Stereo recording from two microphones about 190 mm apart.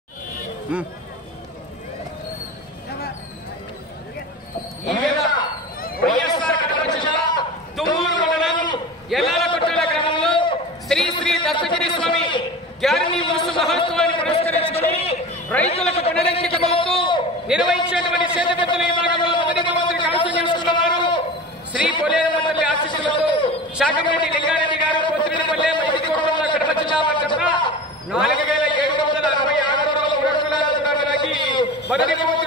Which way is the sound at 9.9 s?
25° left (ahead or behind).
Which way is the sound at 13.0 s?
25° left (ahead or behind).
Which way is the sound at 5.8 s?
50° left (ahead or behind).